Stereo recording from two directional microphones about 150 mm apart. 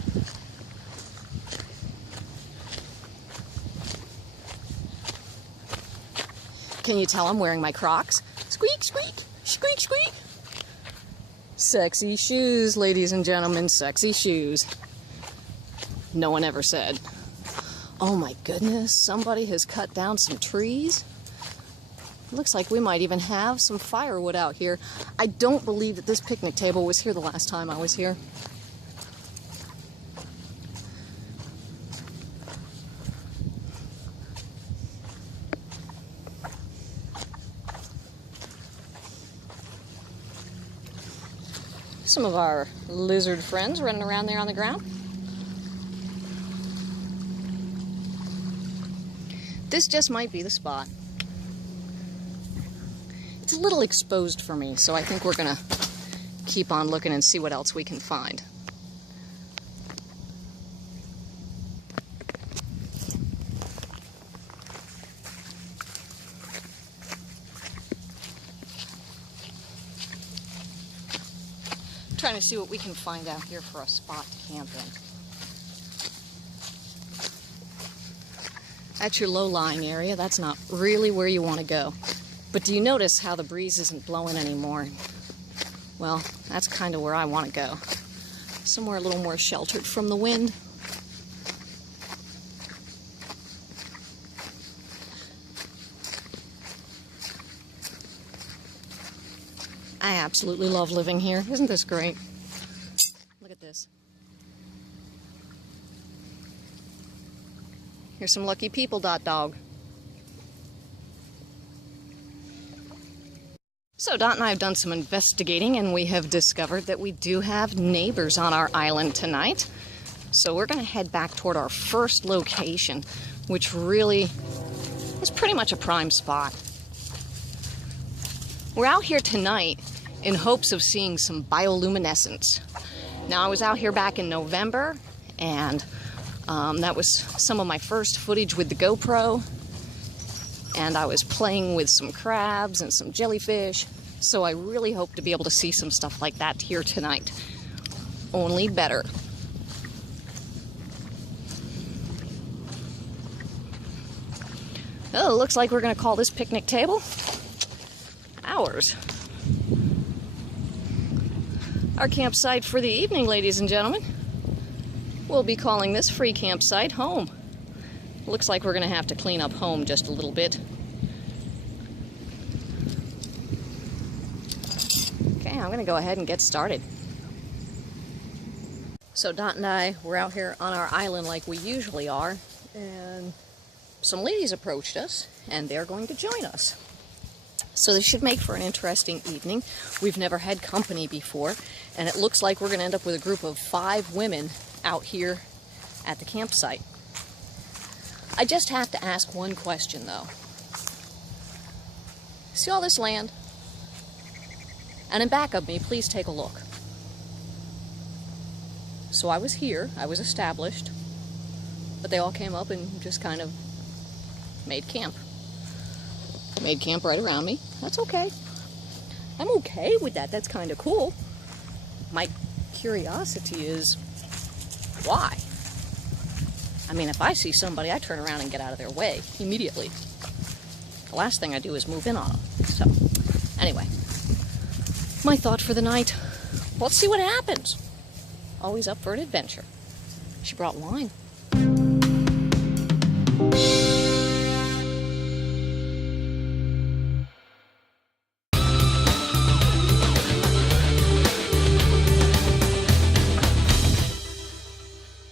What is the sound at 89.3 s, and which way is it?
Speech, 40° right (ahead or behind).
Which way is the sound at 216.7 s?
30° left (ahead or behind).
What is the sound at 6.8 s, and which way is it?
Speech, 30° right (ahead or behind).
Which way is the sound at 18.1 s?
30° right (ahead or behind).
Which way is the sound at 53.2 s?
30° right (ahead or behind).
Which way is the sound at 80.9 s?
20° right (ahead or behind).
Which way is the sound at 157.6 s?
25° right (ahead or behind).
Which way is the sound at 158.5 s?
5° right (ahead or behind).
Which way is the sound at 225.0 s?
10° right (ahead or behind).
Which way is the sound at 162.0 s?
15° right (ahead or behind).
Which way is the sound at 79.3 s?
35° right (ahead or behind).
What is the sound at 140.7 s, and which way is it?
Speech, 15° right (ahead or behind).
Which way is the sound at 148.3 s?
20° right (ahead or behind).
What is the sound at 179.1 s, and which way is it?
Speech, 5° right (ahead or behind).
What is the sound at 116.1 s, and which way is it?
Speech, 20° right (ahead or behind).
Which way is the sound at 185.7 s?
20° right (ahead or behind).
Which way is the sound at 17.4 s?
10° right (ahead or behind).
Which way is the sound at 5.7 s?
10° right (ahead or behind).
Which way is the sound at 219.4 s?
10° right (ahead or behind).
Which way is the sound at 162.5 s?
15° right (ahead or behind).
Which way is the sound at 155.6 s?
10° right (ahead or behind).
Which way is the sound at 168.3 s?
10° right (ahead or behind).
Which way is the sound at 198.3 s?
5° right (ahead or behind).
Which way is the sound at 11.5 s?
25° right (ahead or behind).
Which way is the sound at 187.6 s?
40° right (ahead or behind).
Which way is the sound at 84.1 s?
30° right (ahead or behind).